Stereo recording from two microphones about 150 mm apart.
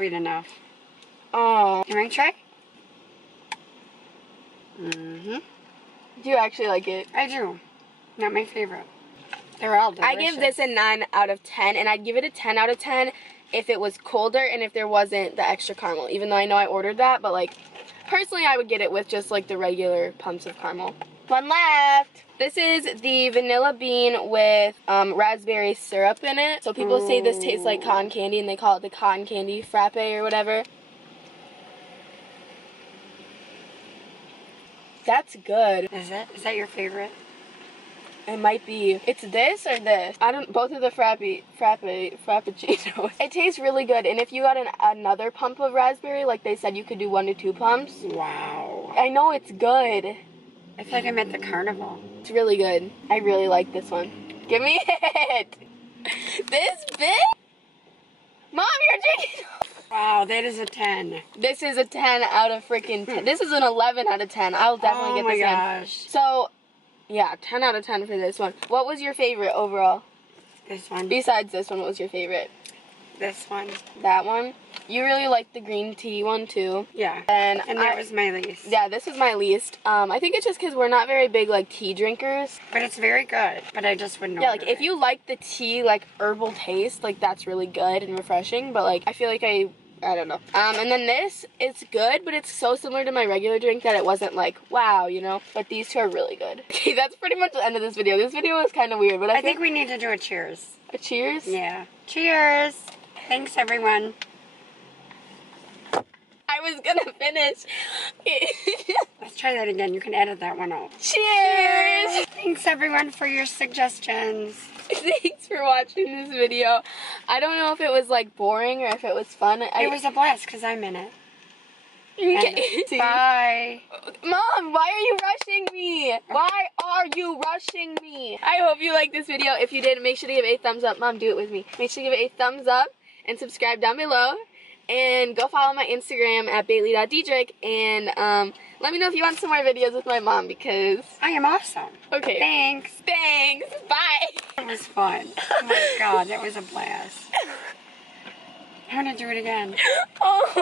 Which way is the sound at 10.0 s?
10° right (ahead or behind).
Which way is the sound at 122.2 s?
10° right (ahead or behind).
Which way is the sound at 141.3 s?
5° left (ahead or behind).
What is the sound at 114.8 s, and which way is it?
A woman's voice, 10° right (ahead or behind).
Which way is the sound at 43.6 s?
5° right (ahead or behind).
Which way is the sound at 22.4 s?
10° right (ahead or behind).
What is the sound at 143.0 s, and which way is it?
A woman's voice, 10° right (ahead or behind).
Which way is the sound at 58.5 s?
5° right (ahead or behind).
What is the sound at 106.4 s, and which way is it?
A woman's voice, 5° right (ahead or behind).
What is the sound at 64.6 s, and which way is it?
Speech, 5° right (ahead or behind).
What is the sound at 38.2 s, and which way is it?
Speech, 5° right (ahead or behind).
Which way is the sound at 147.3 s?
15° right (ahead or behind).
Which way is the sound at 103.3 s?
5° right (ahead or behind).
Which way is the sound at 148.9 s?
5° right (ahead or behind).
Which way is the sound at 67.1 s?
5° right (ahead or behind).